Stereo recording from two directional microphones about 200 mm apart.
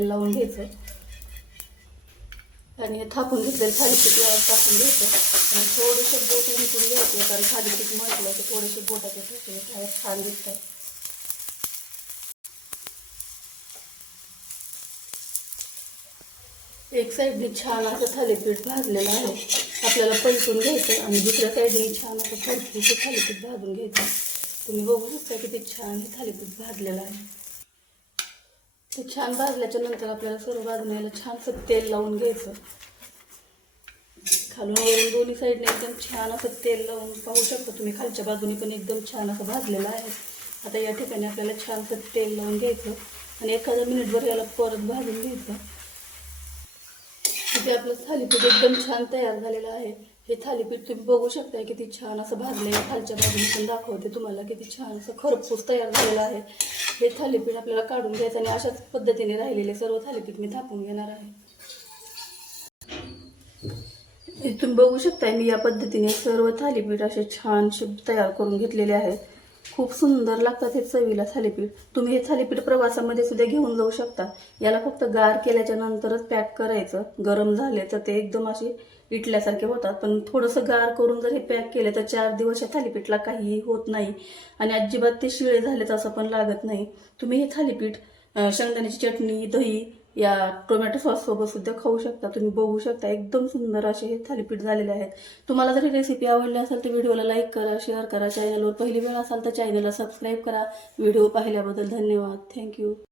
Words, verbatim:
लावून घ्यायचं आणि हे थापून घेतलेलं थालीपीठ टाकून घ्यायचं आणि थोडेसे बोट विकून घ्यायचे कारण थालीपीठ म्हटलं की थोडेसे बोटाचे ठेवते काय छान दिसतात. एक साईडने छान असं थालीपीठ भाजलेलं आहे, आपल्याला पलटून घ्यायचं आणि दुसऱ्या साईडने छान असं खरपूस थालीपीठ भाजून घ्यायचं. तुम्ही बघू शकता किती छान हे थालीपीठ भाजलेलं आहे. ते छान भाजल्याच्या नंतर आपल्याला सर्व बाजूने याला छानसं तेल लावून घ्यायचं. खालून वरून दोन्ही साईडने एकदम छान असं तेल लावून पाहू शकता तुम्ही. खालच्या बाजूने पण एकदम छान असं भाजलेलं आहे. आता या ठिकाणी आपल्याला छानसं तेल लावून घ्यायचं आणि एखादा मिनिटभर याला परत भाजून घ्यायचं. इथे आपलं थालीपीठ एकदम छान तयार झालेलं आहे. हे थालीपीठ तुम्ही बघू शकता किती छान असं भाजलेलं. खालच्या बाजूने पण दाखवते तुम्हाला किती छान असं खरपूस तयार झालेलं आहे. हे थालीपीठ आपल्याला काढून घ्यायचं आणि अशाच पद्धतीने राहिलेले सर्व थालीपीठ मी थापून घेणार आहे. तुम्ही बघू शकता मी या पद्धतीने सर्व थालीपीठ असे छानसे तयार करून घेतलेले आहेत. खूप सुंदर लागतात हे चवीला थालीपीठ. तुम्ही हे थालीपीठ प्रवासामध्ये सुद्धा घेऊन जाऊ शकता. याला फक्त गार केल्याच्या नंतरच पॅक करायचं. गरम झाले तर ते एकदम असे इटल्यासारखे होतात, पण थोडंसं गार करून जर हे पॅक केले तर चार दिवस या थालीपीठला काहीही होत नाही आणि अजिबात ते शिळे झालेत असं पण लागत नाही. तुम्ही हे थालीपीठ शेंगदाण्याची चटणी, दही या टोमॅटो सॉस सोबत सुद्धा खाऊ शकता. तुम्ही बघू शकता एकदम सुंदर असे हे थालीपीठ झालेले आहेत. तुम्हाला जर ही रेसिपी आवडली असेल तर व्हिडिओला लाईक करा, शेअर करा. चॅनलवर पहिली वेळ असाल तर चॅनलला सबस्क्राईब करा. व्हिडिओ पाहिल्याबद्दल धन्यवाद. थँक्यू.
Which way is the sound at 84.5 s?
25° right (ahead or behind).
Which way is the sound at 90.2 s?
25° right (ahead or behind).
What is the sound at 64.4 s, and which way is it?
A woman's voice, 15° right (ahead or behind).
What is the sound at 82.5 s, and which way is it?
Speech, 15° right (ahead or behind).